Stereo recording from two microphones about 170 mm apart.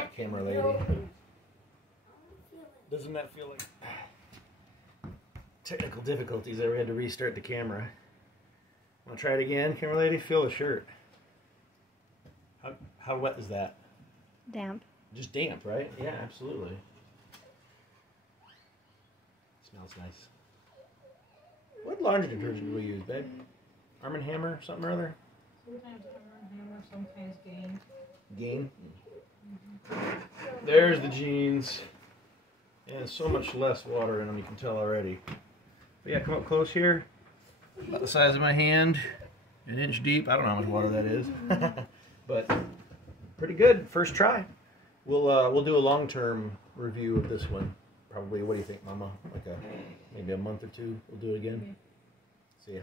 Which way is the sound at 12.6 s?
35° left (ahead or behind).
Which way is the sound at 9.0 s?
20° left (ahead or behind).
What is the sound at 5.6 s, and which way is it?
Speech, 20° left (ahead or behind).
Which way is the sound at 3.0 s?
40° left (ahead or behind).